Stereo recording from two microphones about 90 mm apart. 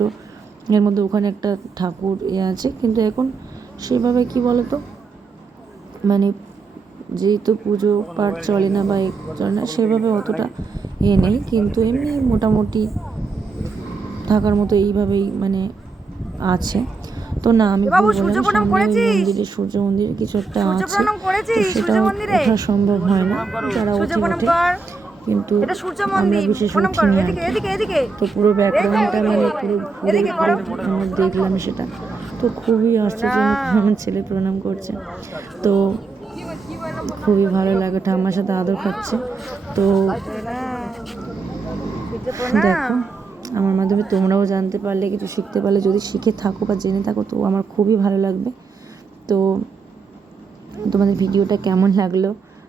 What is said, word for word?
এর মধ্যে ওখানে একটা ঠাকুর এ আছে, কিন্তু এখন সেভাবে কি বলতো মানে যেহেতু পুজো পাঠ চলে না বা চলে না সেভাবে অতটা এ নেই, কিন্তু এমনি মোটামুটি থাকার মতো এইভাবেই মানে আছে। তো না আমি মন্দিরে সূর্য মন্দির কিছু একটা আছে, সেটা ওঠা সম্ভব হয় না, যারা ওঠে ওঠে, কিন্তু আমরা বিশেষ উঠিনি। তো পুরো ব্যাকগ্রাউন্ডটা মানে পুরো আমরা দেখলাম সেটা, তো খুবই আশ্চর্যজনক। আমার ছেলে প্রণাম করছে, তো খুবই ভালো লাগে, ঠাম্মার সাথে আদর খাচ্ছে। তো দেখো আমার মাধ্যমে তোমরাও জানতে পারলে, কিছু শিখতে পারলে, যদি শিখে থাকো বা জেনে থাকো তো আমার খুবই ভালো লাগবে। তো তোমাদের ভিডিওটা কেমন লাগলো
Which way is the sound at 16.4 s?
50° right (ahead or behind).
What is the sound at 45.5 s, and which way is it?
Speech, 45° right (ahead or behind).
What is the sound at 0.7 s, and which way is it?
A woman's voice, 40° right (ahead or behind).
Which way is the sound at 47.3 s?
30° right (ahead or behind).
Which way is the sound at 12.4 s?
45° right (ahead or behind).